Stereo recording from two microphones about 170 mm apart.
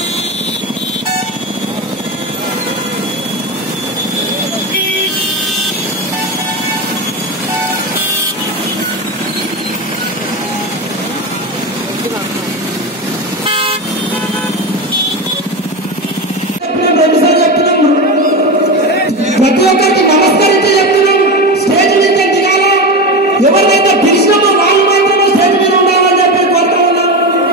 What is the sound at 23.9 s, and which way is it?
Music, 70° left (ahead or behind).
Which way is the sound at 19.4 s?
70° left (ahead or behind).